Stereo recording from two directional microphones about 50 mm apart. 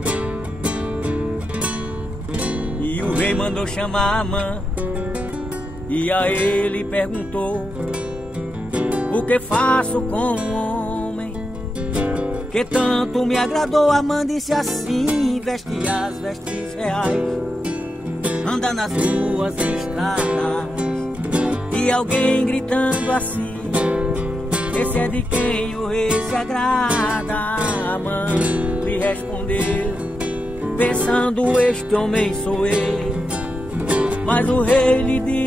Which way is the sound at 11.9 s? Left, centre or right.
Right.